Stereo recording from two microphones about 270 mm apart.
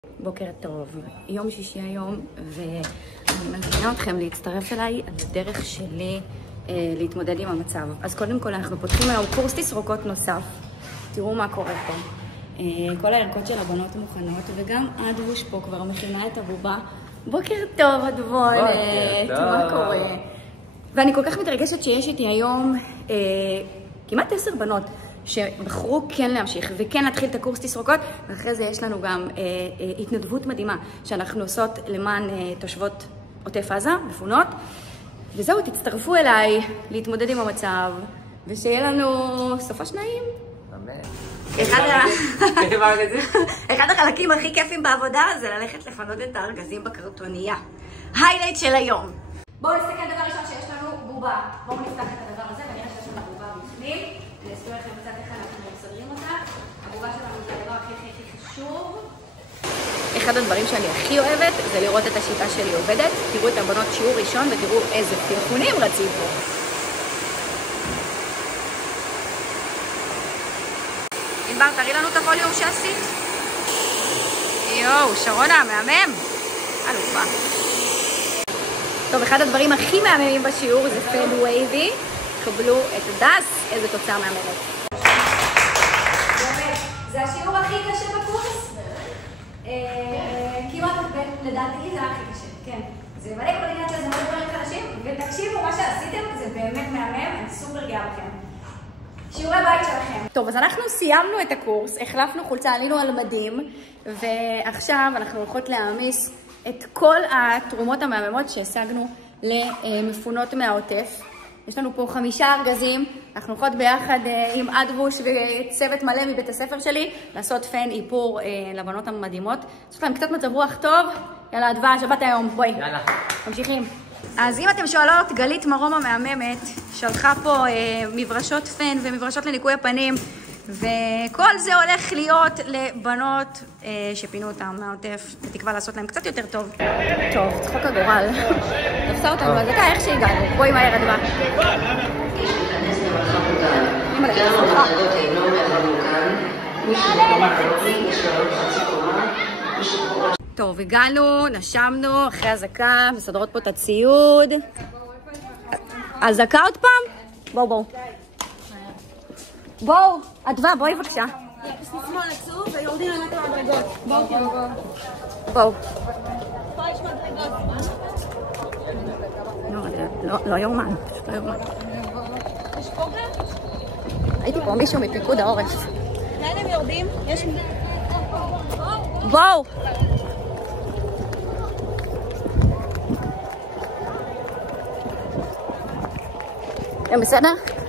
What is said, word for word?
בוקר טוב, יום שישי היום, ואני מזמינה אתכם להצטרף אליי על הדרך שלי אה, להתמודד עם המצב. אז קודם כל אנחנו פותחים היום קורס תסרוקות נוסף. תראו מה קורה פה. אה, כל הערכות של הבנות מוכנות, וגם אדבוש פה כבר מכינה את הבובה. בוקר טוב, אדבונת, מה קורה? ואני כל כך מתרגשת שיש איתי היום אה, כמעט עשר בנות שבחרו כן להמשיך וכן להתחיל את הקורס תסרוקות, ואחרי זה יש לנו גם אה, אה, התנדבות מדהימה שאנחנו עושות למען אה, תושבות עוטף עזה, מפונות. וזהו, תצטרפו אליי להתמודד עם המצב, ושיהיה לנו סופה שניים. אמן. אחד החלקים הכי כיפים בעבודה זה ללכת לפנות את הארגזים בקרטוניה. היילייט של היום. בואו נסתכל דבר ראשון שיש לנו בובה. בואו נפתח את הדבר הזה ונראה שיש לנו בובה בפנים. אני אסתור לכם קצת איך אנחנו מסדרים אותה. הבובה שלנו זה הדבר הכי הכי חשוב. אחד הדברים שאני הכי אוהבת זה לראות את השיטה שלי עובדת. תראו את הבנות שיעור ראשון ותראו איזה פרחונים רצים פה. ענבר, תראי לנו את הווליום שעשית. יואו, שרונה, מהמם. אלופה. טוב, אחד הדברים הכי מהממים בשיעור זה פד וייבי. קבלו את הדס, איזה תוצאה מהממת. באמת, זה השיעור הכי קשה בקורס? כמעט, לדעתי לי זה הכי קשה, כן. זה מלא קואורדינציה, זה מלא דברים חדשים, ותקשיבו, מה שעשיתם זה באמת מהמם, אני סופר גאה בכם. שיעורי בית שלכם. טוב, אז אנחנו סיימנו את הקורס, החלפנו חולצה, עלינו על מדים, ועכשיו אנחנו הולכות להעמיס את כל התרומות המהממות שהשגנו למפונות מהעוטף. יש לנו פה חמישה ארגזים, אנחנו הולכות ביחד עם אדבוש וצוות מלא מבית הספר שלי, לעשות פן איפור לבנות המדהימות. יש להם קצת מצב רוח טוב, יאללה אדווה, שבת היום, בואי. יאללה. ממשיכים. אז אם אתם שואלות, גלית מרום המהממת שלחה פה אה, מברשות פן ומברשות לניקוי הפנים, וכל זה הולך להיות לבנות אה, שפינו אותם מהעוטף, בתקווה לעשות להם קצת יותר טוב. טוב, צחוק הגורל. תפסה אותנו בדקה איך שהגענו. בואי מהר אדווה. טוב, הגענו, נשמנו, אחרי הזקה, מסדרות פה את הציוד. הזקה עוד פעם? בואו, בואו. בואו, אדווה, בואי בבקשה. שמאל עצוב ויורדים למטה מדרגות. בואו, בואו. בואו. פה יש מדרגות. לא יאומן, פשוט לא יאומן. יש פה גם? הייתי פה מישהו מפיקוד העורף. לאן הם יורדים? יש... בואו. הם בסדר?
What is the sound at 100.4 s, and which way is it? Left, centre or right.
A woman's voice, centre.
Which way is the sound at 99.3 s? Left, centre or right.
Centre.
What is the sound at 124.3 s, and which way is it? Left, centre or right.
A woman's voice, centre.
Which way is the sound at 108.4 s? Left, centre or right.
Right.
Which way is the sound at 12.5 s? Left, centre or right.
Left.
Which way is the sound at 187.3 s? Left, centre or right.
Centre.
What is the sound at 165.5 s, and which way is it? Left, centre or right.
Speech, centre.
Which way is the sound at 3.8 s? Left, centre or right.
Centre.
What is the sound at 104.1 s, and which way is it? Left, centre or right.
A woman's voice, centre.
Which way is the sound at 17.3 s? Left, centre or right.
Centre.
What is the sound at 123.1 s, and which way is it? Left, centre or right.
Speech, centre.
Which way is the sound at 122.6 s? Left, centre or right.
Centre.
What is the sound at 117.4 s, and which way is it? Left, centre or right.
A woman's voice, centre.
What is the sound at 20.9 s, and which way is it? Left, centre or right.
A woman's voice, centre.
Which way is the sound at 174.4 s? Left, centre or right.
Centre.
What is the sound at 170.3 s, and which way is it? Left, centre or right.
Speech, centre.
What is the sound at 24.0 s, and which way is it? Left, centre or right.
A woman's voice, centre.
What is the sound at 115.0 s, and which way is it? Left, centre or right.
A woman's voice, centre.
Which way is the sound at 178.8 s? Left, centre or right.
Centre.